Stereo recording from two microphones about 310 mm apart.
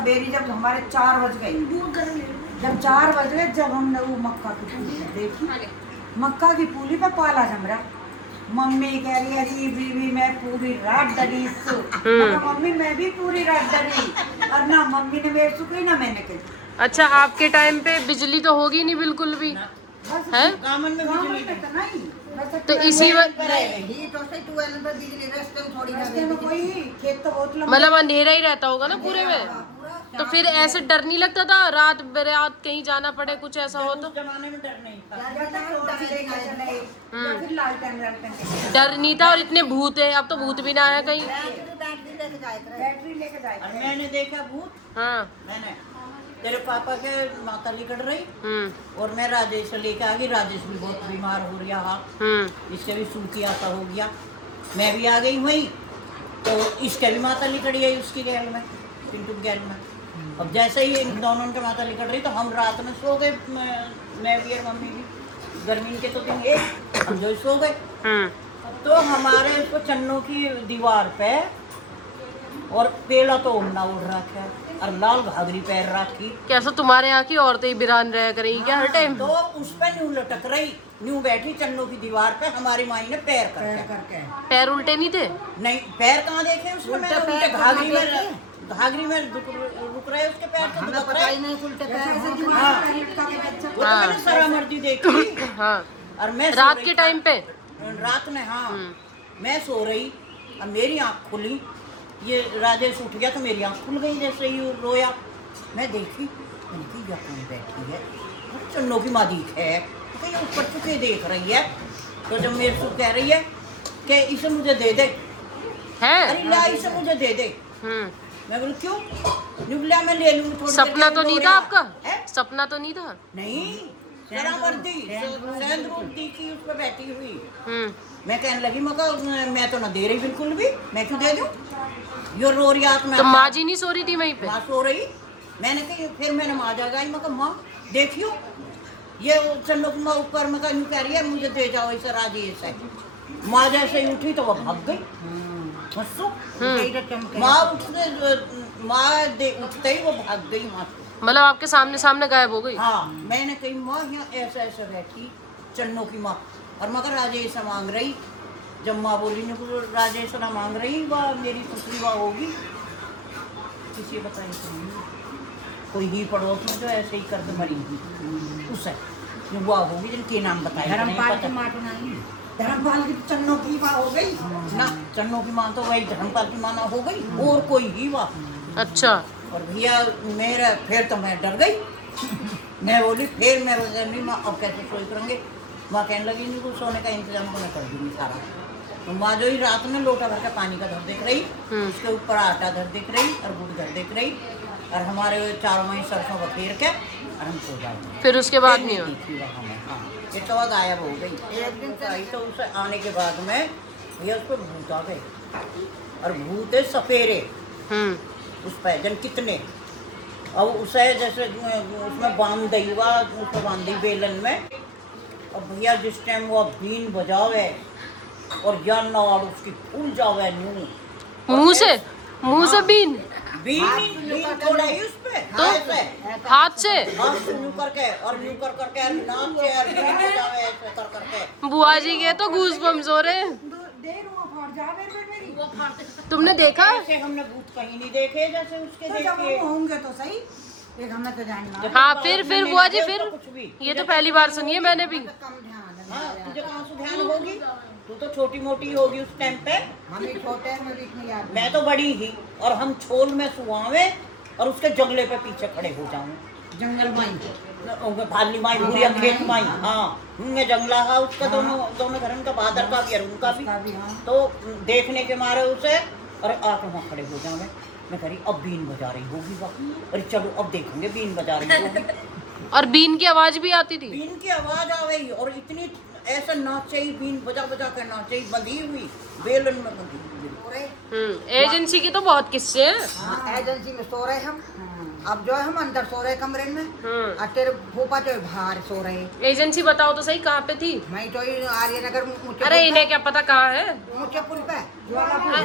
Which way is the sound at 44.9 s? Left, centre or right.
Centre.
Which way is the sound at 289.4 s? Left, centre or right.
Centre.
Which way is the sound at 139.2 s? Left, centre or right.
Centre.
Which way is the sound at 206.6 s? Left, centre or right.
Centre.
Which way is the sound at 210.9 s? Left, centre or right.
Centre.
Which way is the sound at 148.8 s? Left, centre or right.
Centre.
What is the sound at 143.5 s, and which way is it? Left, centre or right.
Speech, centre.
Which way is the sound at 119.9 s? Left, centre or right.
Centre.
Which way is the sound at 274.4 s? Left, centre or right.
Centre.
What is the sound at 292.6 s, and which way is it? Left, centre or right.
A woman's voice, centre.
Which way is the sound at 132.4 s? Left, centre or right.
Centre.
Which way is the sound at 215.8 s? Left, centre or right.
Centre.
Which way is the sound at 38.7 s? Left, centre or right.
Centre.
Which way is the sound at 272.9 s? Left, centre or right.
Centre.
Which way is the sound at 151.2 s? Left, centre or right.
Centre.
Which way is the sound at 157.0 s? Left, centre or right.
Centre.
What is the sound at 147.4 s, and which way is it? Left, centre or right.
Speech, centre.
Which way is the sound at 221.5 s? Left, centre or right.
Centre.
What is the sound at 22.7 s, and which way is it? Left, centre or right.
A woman's voice, centre.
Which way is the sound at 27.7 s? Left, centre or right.
Centre.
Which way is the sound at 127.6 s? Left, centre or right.
Centre.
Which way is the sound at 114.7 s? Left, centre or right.
Centre.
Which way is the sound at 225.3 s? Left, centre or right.
Centre.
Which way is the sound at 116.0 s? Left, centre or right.
Centre.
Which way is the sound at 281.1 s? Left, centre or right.
Centre.